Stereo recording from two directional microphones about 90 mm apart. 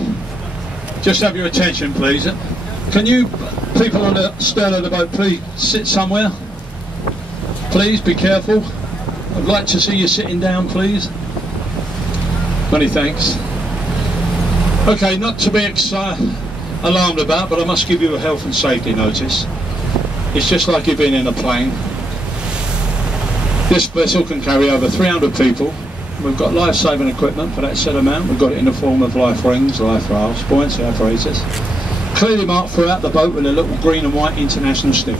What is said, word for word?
Just have your attention, please. Can you, people on the stern of the boat, please sit somewhere? Please be careful. I'd like to see you sitting down, please. Many thanks. Okay, not to be uh, alarmed about, but I must give you a health and safety notice. It's just like you've been in a plane. This vessel can carry over three hundred people. We've got life-saving equipment for that set amount. We've got it in the form of life rings, life rafts, buoyancy apparatus. Clearly marked throughout the boat with a little green and white international sticker.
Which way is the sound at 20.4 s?
Centre (ahead or behind).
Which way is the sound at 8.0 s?
5° right (ahead or behind).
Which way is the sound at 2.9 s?
20° right (ahead or behind).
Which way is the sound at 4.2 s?
55° left (ahead or behind).